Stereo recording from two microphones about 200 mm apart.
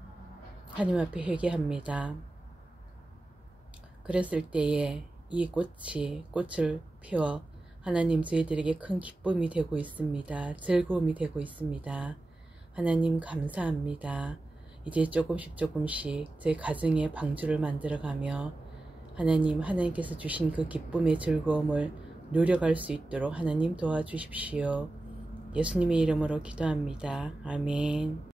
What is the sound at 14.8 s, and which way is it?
Speech, 5° right (ahead or behind).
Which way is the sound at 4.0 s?
5° right (ahead or behind).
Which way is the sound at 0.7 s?
5° right (ahead or behind).